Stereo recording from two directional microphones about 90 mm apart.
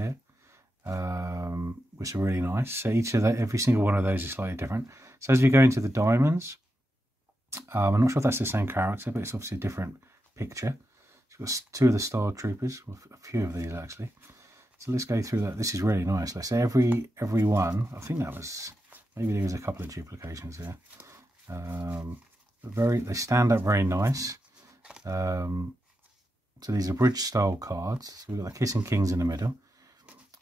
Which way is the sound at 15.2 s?
30° right (ahead or behind).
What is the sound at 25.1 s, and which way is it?
Speech, 35° right (ahead or behind).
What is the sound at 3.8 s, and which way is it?
Speech, 20° right (ahead or behind).